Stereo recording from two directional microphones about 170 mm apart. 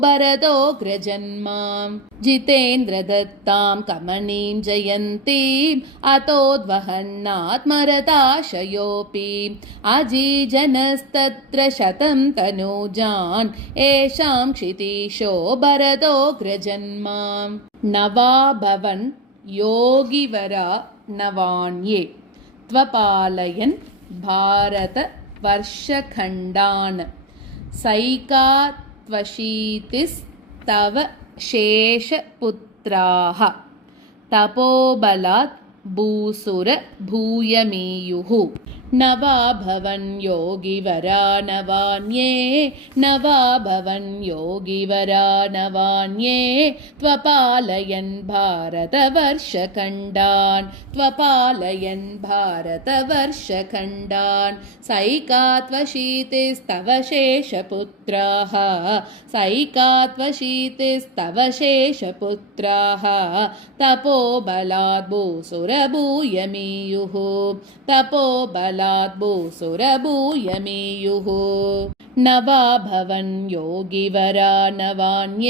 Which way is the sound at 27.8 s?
30° right (ahead or behind).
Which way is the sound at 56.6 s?
45° right (ahead or behind).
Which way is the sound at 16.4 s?
40° right (ahead or behind).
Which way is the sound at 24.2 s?
30° right (ahead or behind).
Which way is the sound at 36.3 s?
20° right (ahead or behind).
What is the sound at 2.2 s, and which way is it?
Speech, 30° right (ahead or behind).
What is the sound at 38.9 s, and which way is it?
Mantra, 35° right (ahead or behind).